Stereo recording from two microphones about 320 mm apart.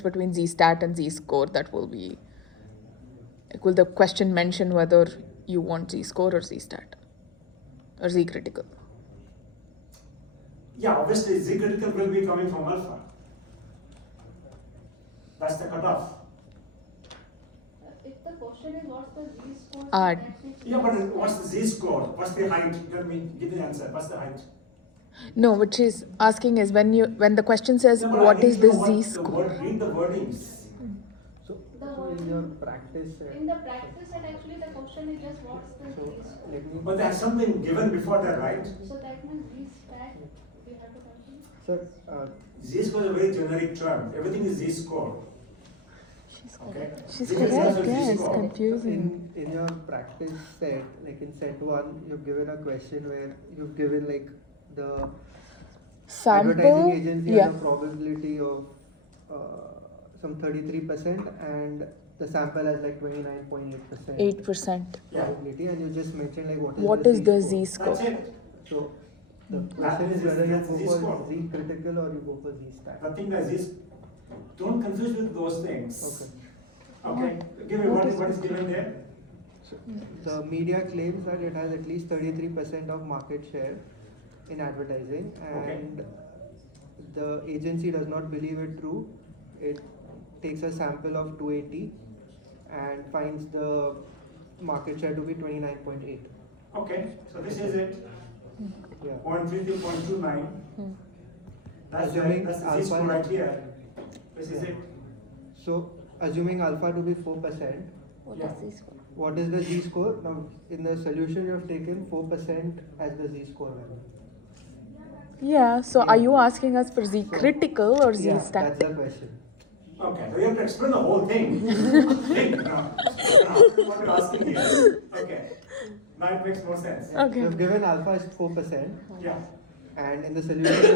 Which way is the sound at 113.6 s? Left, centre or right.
Right.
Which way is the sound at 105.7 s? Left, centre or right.
Right.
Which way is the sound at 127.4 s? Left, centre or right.
Right.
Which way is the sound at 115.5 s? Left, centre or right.
Centre.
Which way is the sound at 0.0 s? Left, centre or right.
Centre.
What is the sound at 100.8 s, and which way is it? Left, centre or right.
Speech, right.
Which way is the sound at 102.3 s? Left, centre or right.
Right.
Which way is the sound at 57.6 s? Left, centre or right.
Right.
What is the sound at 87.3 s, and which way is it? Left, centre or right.
Speech, right.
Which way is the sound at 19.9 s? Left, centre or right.
Centre.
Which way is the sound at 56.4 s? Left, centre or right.
Right.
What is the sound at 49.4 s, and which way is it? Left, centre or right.
Speech, right.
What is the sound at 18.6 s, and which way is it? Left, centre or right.
Speech, right.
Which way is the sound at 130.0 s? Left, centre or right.
Right.